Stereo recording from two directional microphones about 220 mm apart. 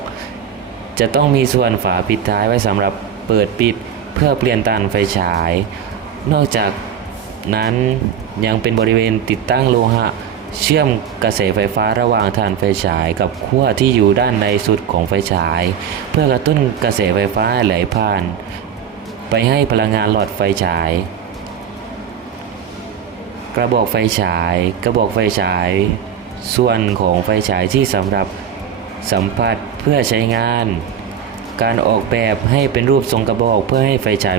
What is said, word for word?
จะต้องมีส่วนฝาปิดท้ายไว้สำหรับเปิดปิดเพื่อเปลี่ยนตาไฟฉายนอกจากนั้นยังเป็นบริเวณติดตั้งโลหะเชื่อมกระแสไฟฟ้าระหว่างฐานไฟฉายกับขั้วที่อยู่ด้านในสุดของไฟฉายเพื่อกระตุ้นกระแสไฟฟ้าไหลผ่านไปให้พลังงานหลอดไฟฉายกระบอกไฟฉายกระบอกไฟฉายส่วนของไฟฉายที่สำหรับสัมผัสเพื่อใช้งานการออกแบบให้เป็นรูปทรงกระบอกเพื่อให้ไฟฉาย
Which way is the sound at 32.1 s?
50° right (ahead or behind).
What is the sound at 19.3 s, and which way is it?
Speech, 50° right (ahead or behind).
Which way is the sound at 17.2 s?
45° right (ahead or behind).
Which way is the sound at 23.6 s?
50° right (ahead or behind).